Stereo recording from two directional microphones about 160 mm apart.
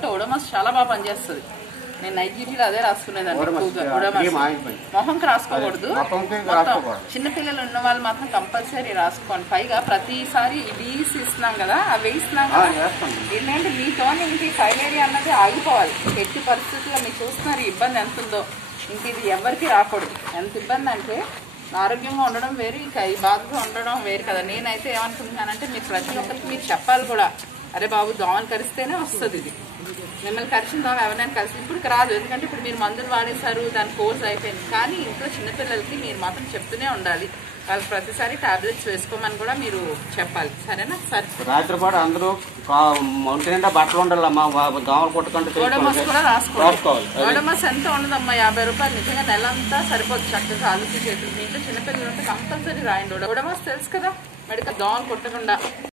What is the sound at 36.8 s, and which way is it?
A woman's voice, 5° left (ahead or behind).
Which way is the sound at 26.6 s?
10° left (ahead or behind).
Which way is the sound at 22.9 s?
Centre (ahead or behind).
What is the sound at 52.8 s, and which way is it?
Speech, 5° left (ahead or behind).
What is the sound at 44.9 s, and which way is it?
Speech, 15° left (ahead or behind).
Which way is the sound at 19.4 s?
10° left (ahead or behind).